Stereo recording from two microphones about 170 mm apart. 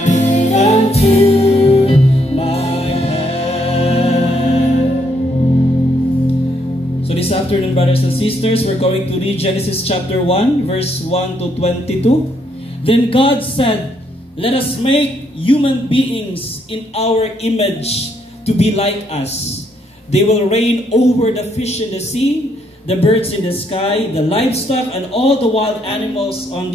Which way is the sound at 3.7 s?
35° left (ahead or behind).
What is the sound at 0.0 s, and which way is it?
Music, 45° left (ahead or behind).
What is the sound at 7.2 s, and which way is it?
Speech, 35° left (ahead or behind).